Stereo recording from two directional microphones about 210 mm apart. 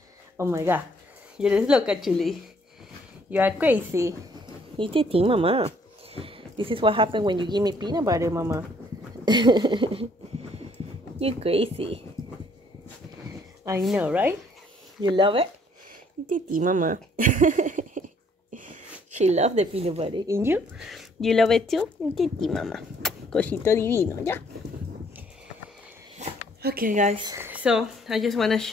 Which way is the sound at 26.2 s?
35° right (ahead or behind).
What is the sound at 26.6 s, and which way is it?
Speech, 45° right (ahead or behind).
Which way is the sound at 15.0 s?
25° right (ahead or behind).